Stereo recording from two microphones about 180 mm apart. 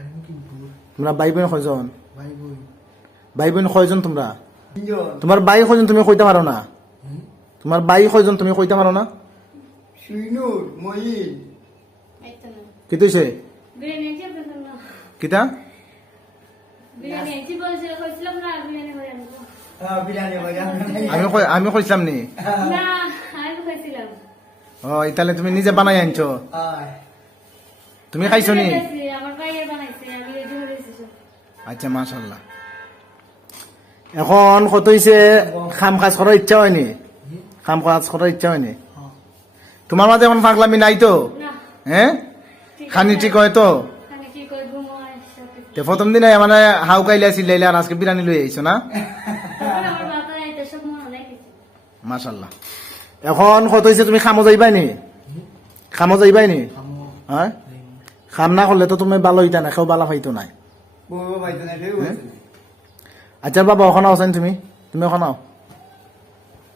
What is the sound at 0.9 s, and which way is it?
A man's voice, 15° right (ahead or behind).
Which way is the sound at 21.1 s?
Centre (ahead or behind).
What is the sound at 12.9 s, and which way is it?
Speech, 20° right (ahead or behind).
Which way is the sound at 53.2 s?
10° right (ahead or behind).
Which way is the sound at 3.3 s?
20° right (ahead or behind).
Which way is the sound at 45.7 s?
Centre (ahead or behind).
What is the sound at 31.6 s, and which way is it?
Speech, centre (ahead or behind).